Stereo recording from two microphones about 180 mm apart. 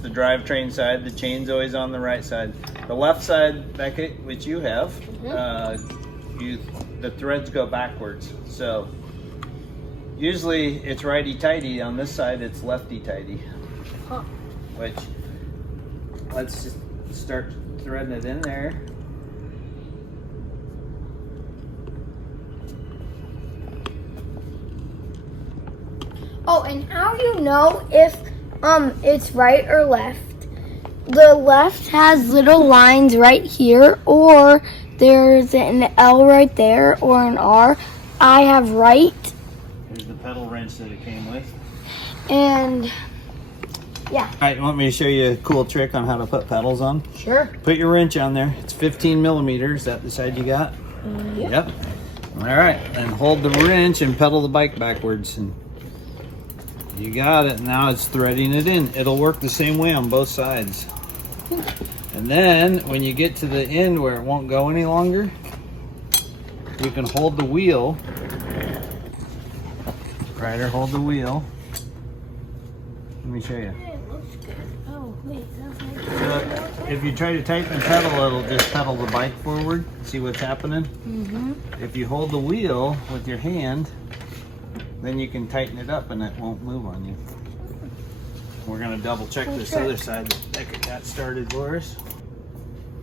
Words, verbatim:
The drivetrain side, the chain's always on the right side. The left side, Becca, which you have, mm-hmm. uh, you the threads go backwards. So usually it's righty-tighty. On this side, it's lefty-tighty. Huh. Which, let's just start threading it in there. Oh, and how do you know if um it's right or left? The left has little lines right here, or there's an L right there, or an R. I have right. There's the pedal wrench that it came with. And yeah. All right, you want me to show you a cool trick on how to put pedals on? Sure. Put your wrench on there. It's fifteen millimeters. Is that the side you got? Uh, yep. Yep. All right, and hold the wrench and pedal the bike backwards. And you got it. Now it's threading it in. It'll work the same way on both sides. And then when you get to the end where it won't go any longer, you can hold the wheel. Ryder, hold the wheel. Let me show you. It looks good. Oh, wait. So if you try to tighten the pedal, it'll just pedal the bike forward. See what's happening? Mm-hmm. If you hold the wheel with your hand, then you can tighten it up and it won't move on you. We're going to double check this other side that Becca got started for us.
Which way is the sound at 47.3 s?
35° left (ahead or behind).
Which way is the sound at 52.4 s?
35° left (ahead or behind).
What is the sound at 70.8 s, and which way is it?
Speech, centre (ahead or behind).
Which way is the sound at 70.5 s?
15° left (ahead or behind).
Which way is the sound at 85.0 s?
15° left (ahead or behind).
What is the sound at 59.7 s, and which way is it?
Speech, 45° left (ahead or behind).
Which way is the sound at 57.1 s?
30° left (ahead or behind).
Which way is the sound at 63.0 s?
55° left (ahead or behind).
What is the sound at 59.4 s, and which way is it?
Speech, 60° left (ahead or behind).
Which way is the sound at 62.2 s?
35° left (ahead or behind).